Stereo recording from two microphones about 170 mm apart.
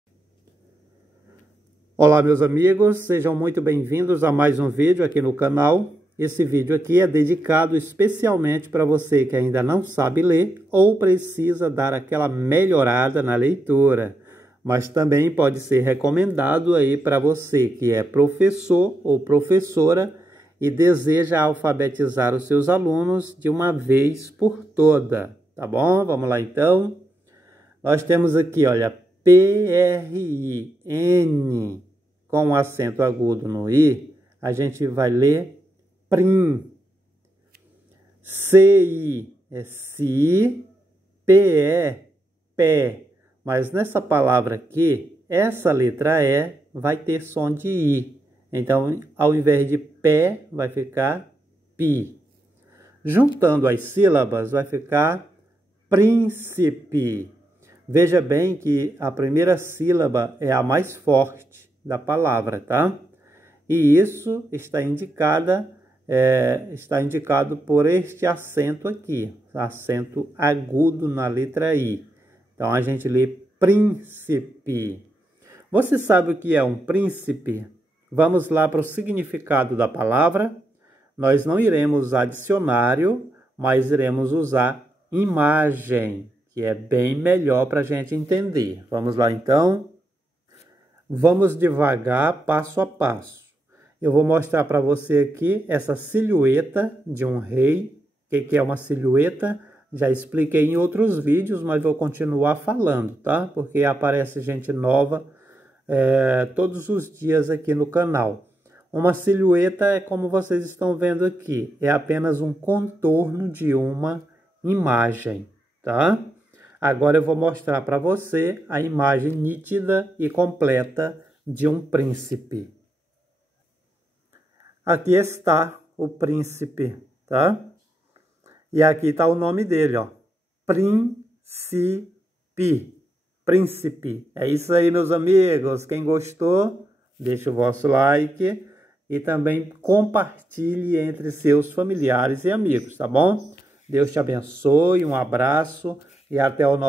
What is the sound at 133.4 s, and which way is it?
Speech, 15° right (ahead or behind).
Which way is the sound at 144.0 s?
20° right (ahead or behind).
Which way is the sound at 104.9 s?
10° right (ahead or behind).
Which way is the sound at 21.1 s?
10° right (ahead or behind).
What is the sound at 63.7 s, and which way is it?
Speech, 15° right (ahead or behind).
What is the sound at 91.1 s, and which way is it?
Speech, 15° right (ahead or behind).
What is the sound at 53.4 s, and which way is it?
Speech, 10° right (ahead or behind).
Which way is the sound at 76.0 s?
10° right (ahead or behind).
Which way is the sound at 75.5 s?
10° right (ahead or behind).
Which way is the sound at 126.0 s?
15° right (ahead or behind).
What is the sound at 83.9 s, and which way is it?
Speech, 10° right (ahead or behind).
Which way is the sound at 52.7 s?
10° right (ahead or behind).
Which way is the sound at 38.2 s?
10° right (ahead or behind).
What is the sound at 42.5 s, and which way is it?
Speech, 15° right (ahead or behind).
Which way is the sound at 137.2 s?
15° right (ahead or behind).